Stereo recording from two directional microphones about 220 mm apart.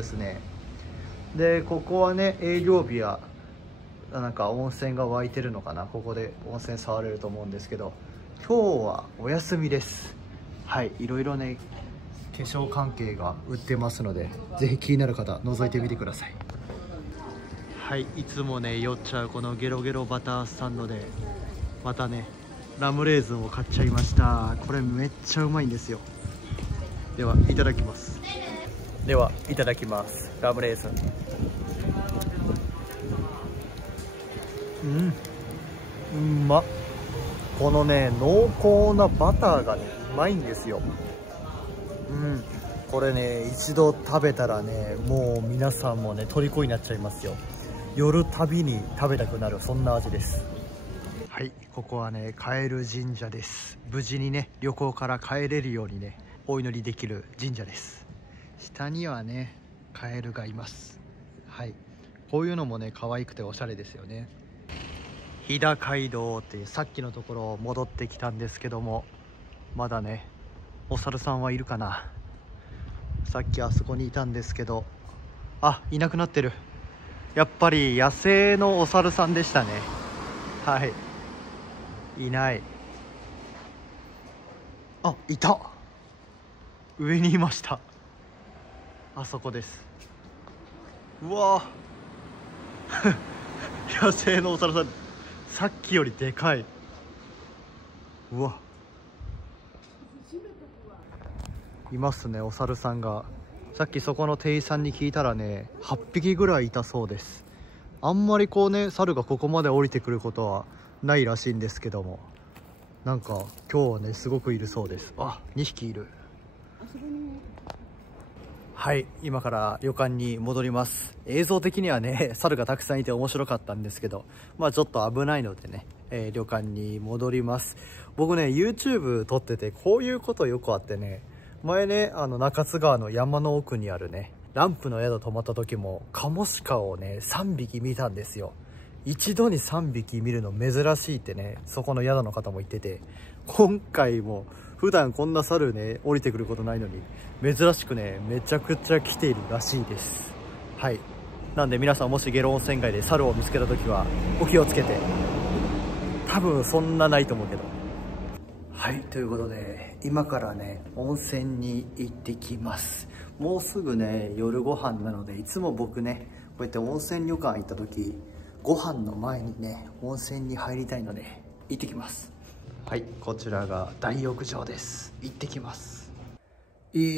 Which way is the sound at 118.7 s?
5° left (ahead or behind).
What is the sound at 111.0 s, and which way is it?
Speech, 15° right (ahead or behind).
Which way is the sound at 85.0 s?
20° left (ahead or behind).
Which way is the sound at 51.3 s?
10° left (ahead or behind).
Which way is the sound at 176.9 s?
5° left (ahead or behind).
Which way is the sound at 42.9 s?
15° right (ahead or behind).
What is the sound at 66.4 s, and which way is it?
Speech, 15° left (ahead or behind).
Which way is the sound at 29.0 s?
10° right (ahead or behind).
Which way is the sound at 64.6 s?
40° left (ahead or behind).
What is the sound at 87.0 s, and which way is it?
A man's voice, 5° left (ahead or behind).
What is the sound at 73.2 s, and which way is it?
A man's voice, 10° left (ahead or behind).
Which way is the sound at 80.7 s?
5° left (ahead or behind).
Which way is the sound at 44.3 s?
15° right (ahead or behind).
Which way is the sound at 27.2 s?
10° left (ahead or behind).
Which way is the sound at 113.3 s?
15° right (ahead or behind).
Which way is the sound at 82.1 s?
10° left (ahead or behind).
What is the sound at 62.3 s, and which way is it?
Speech, 5° left (ahead or behind).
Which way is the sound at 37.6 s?
10° right (ahead or behind).